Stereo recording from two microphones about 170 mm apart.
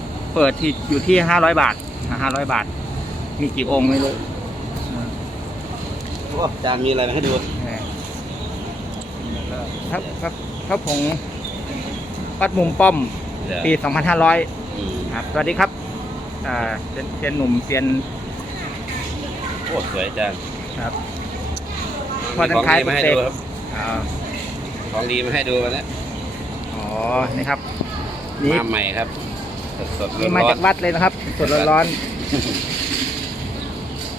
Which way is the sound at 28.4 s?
10° right (ahead or behind).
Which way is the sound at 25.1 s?
Centre (ahead or behind).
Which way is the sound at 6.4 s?
30° right (ahead or behind).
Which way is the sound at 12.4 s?
10° left (ahead or behind).